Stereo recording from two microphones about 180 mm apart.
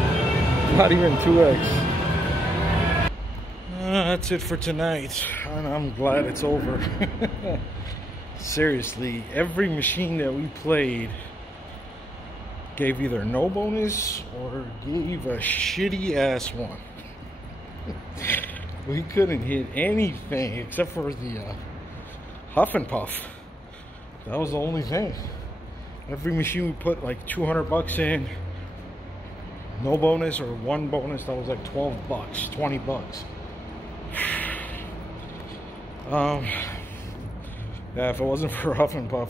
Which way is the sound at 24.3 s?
15° left (ahead or behind).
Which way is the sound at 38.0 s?
10° left (ahead or behind).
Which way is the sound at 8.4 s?
15° left (ahead or behind).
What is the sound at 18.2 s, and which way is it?
Speech, 10° left (ahead or behind).